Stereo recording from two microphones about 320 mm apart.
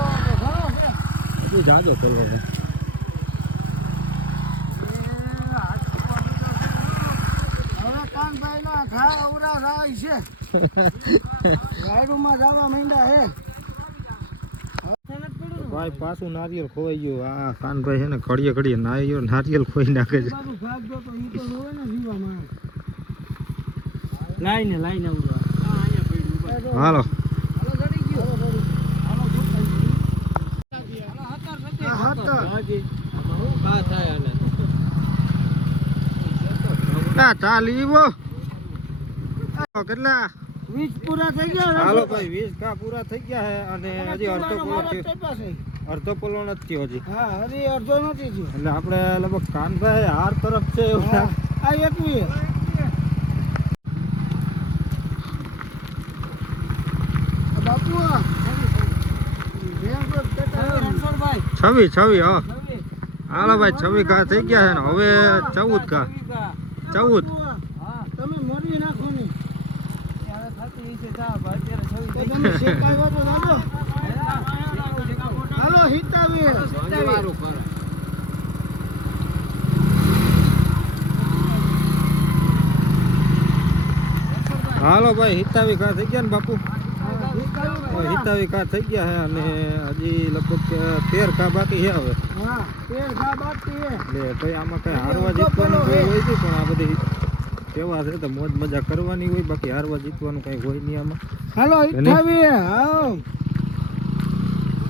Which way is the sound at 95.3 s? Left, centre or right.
Centre.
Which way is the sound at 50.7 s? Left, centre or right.
Left.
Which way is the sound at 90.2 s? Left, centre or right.
Centre.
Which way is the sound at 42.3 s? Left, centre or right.
Centre.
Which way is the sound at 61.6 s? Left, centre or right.
Centre.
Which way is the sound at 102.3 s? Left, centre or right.
Centre.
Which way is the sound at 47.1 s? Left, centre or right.
Left.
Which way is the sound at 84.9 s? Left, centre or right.
Left.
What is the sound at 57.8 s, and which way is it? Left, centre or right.
Vehicle, centre.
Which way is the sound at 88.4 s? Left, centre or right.
Centre.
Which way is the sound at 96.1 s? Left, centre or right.
Centre.